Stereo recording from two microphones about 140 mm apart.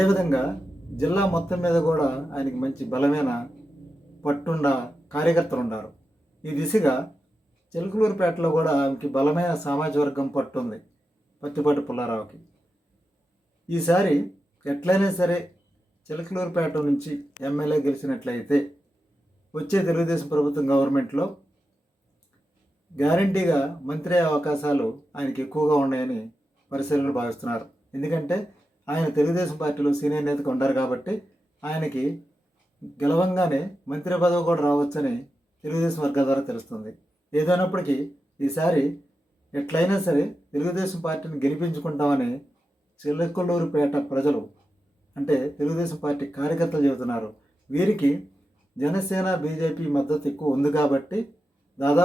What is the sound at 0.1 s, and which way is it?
Speech, 15° left (ahead or behind).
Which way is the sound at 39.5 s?
15° left (ahead or behind).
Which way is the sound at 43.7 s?
10° left (ahead or behind).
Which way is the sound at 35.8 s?
10° left (ahead or behind).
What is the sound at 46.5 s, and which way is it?
Speech, 10° left (ahead or behind).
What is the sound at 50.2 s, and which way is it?
Speech, 5° left (ahead or behind).